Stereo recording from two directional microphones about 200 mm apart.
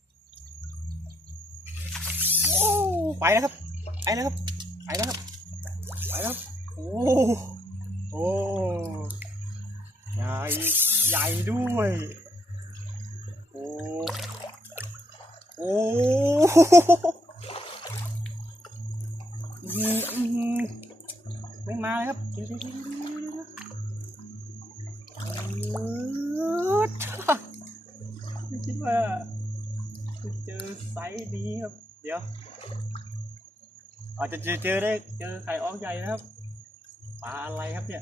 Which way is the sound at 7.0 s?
15° right (ahead or behind).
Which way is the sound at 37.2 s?
10° right (ahead or behind).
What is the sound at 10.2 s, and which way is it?
Speech, 10° right (ahead or behind).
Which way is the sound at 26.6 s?
10° right (ahead or behind).